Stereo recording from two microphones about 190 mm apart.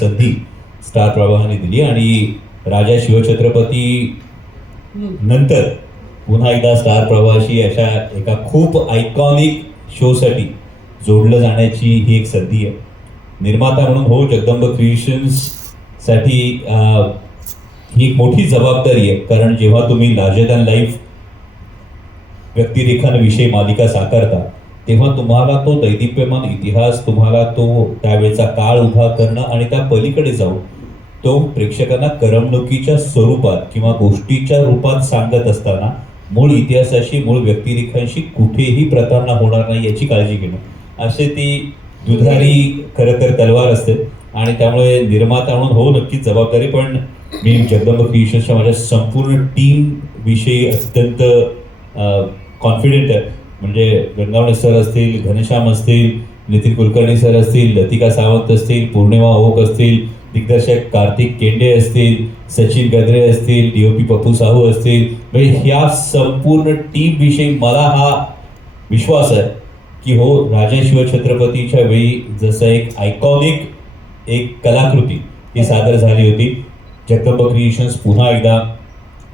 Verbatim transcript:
संधी स्टार प्रवाहाने दिली आणि राजा शिवछत्रपती नंतर पुन्हा एकदा स्टार प्रवाहाशी अशा एका खूप आयकॉनिक शोसाठी जोडलं जाण्याची ही एक संधी आहे. निर्माता म्हणून हो जगदंब क्रिएशन्ससाठी ही एक मोठी जबाबदारी आहे, कारण जेव्हा तुम्ही लार्जर दॅन लाईफ व्यक्तिरेखांविषयी मालिका साकारता तेव्हा तुम्हाला तो दैदिप्यमान इतिहास, तुम्हाला तो त्यावेळेचा काळ उभा करणं आणि त्या पलीकडे जाऊन तो प्रेक्षकांना करमणुकीच्या स्वरूपात किंवा गोष्टीच्या रूपात सांगत असताना मूळ इतिहासाशी, मूळ व्यक्तिरेखांशी कुठेही प्रतारणा होणार नाही याची काळजी घेणं, असे ती दुधारी खरं तर तलवार असते. आणि त्यामुळे निर्माता म्हणून हो नक्कीच जबाबदारी, पण मी जगदंब क्रिएशन्सच्या माझ्या संपूर्ण टीम विषयी अत्यंत कॉन्फिडेंट आहे. म्हणजे गंगावणे सर असतील, घनश्याम असतील, नितीन कुलकर्णी सर असतील, लतिका सावंत असतील, पौर्णिमा ओक असतील, दिग्दर्शक कार्तिक केंडे असतील, सचिन गद्रे असतील, डीओपी पप्पू साहू असतील, म्हणजे ह्या संपूर्ण टीम विषयी मला हा विश्वास आहे की हो राजा शिवछत्रपतीच्या वेळी जसं एक आयकॉनिक एक कलाकृती ही सादर झाली होती, जगदंब क्रिएशन्स पुन्हा एकदा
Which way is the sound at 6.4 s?
35° left (ahead or behind).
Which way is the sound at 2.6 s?
35° left (ahead or behind).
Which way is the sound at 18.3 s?
35° left (ahead or behind).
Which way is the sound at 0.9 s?
40° left (ahead or behind).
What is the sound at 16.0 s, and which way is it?
A man's voice, 35° left (ahead or behind).